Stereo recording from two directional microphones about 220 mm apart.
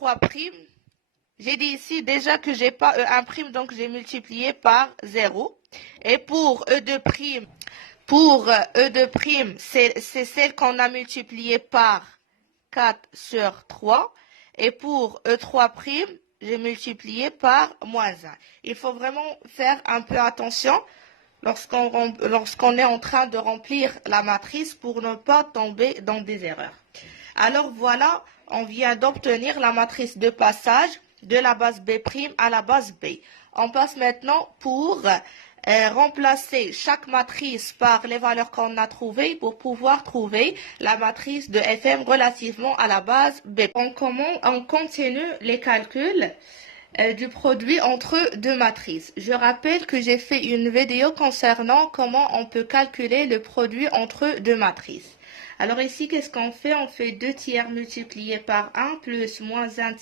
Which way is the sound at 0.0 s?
45° right (ahead or behind).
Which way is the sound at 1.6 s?
50° right (ahead or behind).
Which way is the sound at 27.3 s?
45° right (ahead or behind).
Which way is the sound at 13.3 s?
50° right (ahead or behind).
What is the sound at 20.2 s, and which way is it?
A woman's voice, 45° right (ahead or behind).